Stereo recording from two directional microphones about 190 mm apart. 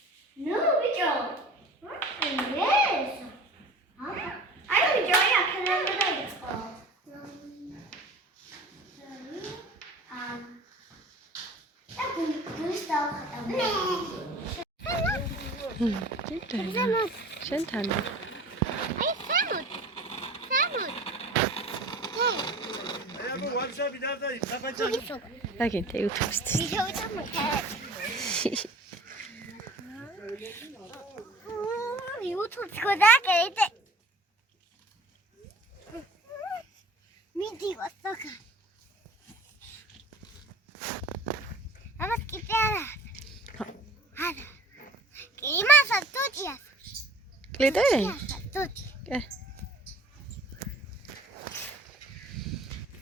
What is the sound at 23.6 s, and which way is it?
Speech, 60° left (ahead or behind).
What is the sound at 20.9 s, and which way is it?
Vehicle, 30° left (ahead or behind).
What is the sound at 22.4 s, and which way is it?
Sewing machine, 25° left (ahead or behind).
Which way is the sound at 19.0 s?
45° right (ahead or behind).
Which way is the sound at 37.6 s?
15° left (ahead or behind).